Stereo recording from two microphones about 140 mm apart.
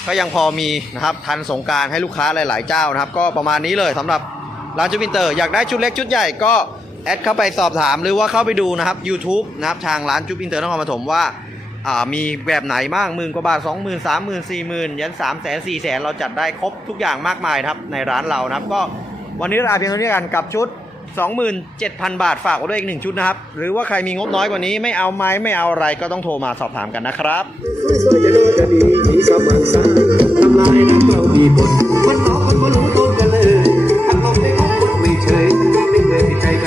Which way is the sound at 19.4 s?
15° left (ahead or behind).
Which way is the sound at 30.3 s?
10° right (ahead or behind).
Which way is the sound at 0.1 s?
Centre (ahead or behind).